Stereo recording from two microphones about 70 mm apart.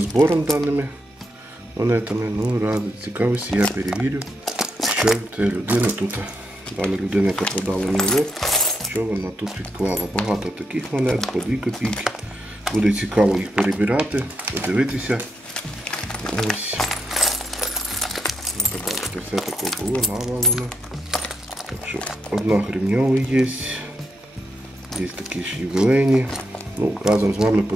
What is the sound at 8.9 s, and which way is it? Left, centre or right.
Speech, right.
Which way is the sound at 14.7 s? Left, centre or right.
Centre.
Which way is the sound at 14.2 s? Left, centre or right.
Right.